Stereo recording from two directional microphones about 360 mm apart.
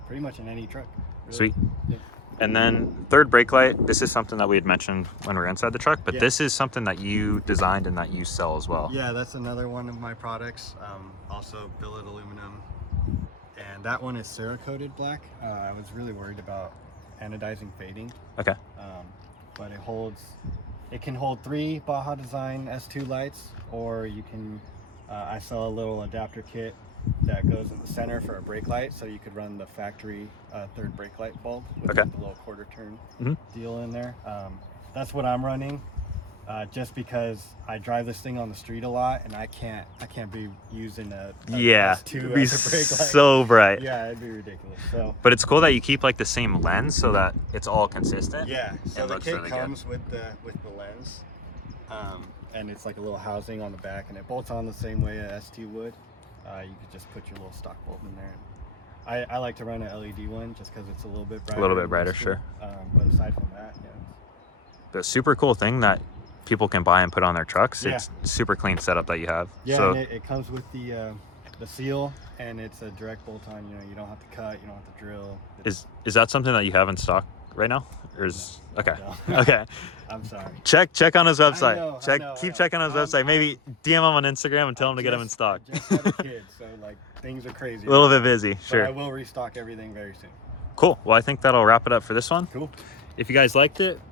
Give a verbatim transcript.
pretty much in any truck. Really. Sweet. Yeah. And then third brake light, this is something that we had mentioned when we were inside the truck, but yeah. this is something that you designed and that you sell as well. Yeah, that's another one of my products, um, also billet aluminum. And that one is Cerakoted black. Uh, I was really worried about anodizing fading. Okay. Um, but it holds, it can hold three Baja Design S two lights, or you can, uh, I sell a little adapter kit that goes in the center for a brake light, so you could run the factory uh, third brake light bulb with okay. the little quarter turn mm-hmm. deal in there. Um, that's what I'm running, uh, just because I drive this thing on the street a lot, and I can't I can't be using a, a yeah S two it'd be as a brake light. So bright. Yeah, it'd be ridiculous. So, but it's cool that you keep like the same lens so that it's all consistent. Yeah. So the kit really comes good. with the with the lens, um, and it's like a little housing on the back, and it bolts on the same way a S two would. Uh, you could just put your little stock bulb in there. I, I like to run an L E D one just because it's a little bit brighter. A little bit brighter, sure. Um, but aside from that, yeah. The super cool thing that people can buy and put on their trucks, yeah. it's super clean setup that you have. Yeah, so, and it, it comes with the uh, the seal, and it's a direct bolt-on. You know, you don't have to cut, you don't have to drill. It's, is is that something that you have in stock right now? Or is no, okay no. okay I'm sorry, check check on his website. I know, check I know, keep checking on his I'm, website. Maybe D M him on Instagram and tell I'm him to just, get him in stock. I just had a kid, so like things are crazy. A little bit busy, sure. But I will restock everything very soon. Cool. Well, I think that'll wrap it up for this one. Cool. If you guys liked it,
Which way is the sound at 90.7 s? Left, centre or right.
Centre.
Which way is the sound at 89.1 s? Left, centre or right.
Centre.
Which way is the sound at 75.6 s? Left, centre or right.
Centre.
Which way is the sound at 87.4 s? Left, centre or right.
Centre.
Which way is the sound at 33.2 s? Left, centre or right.
Centre.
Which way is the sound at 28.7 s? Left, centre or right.
Centre.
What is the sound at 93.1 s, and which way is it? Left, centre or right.
Speech, left.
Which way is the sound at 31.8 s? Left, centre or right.
Centre.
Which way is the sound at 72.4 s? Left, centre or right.
Centre.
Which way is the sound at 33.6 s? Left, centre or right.
Centre.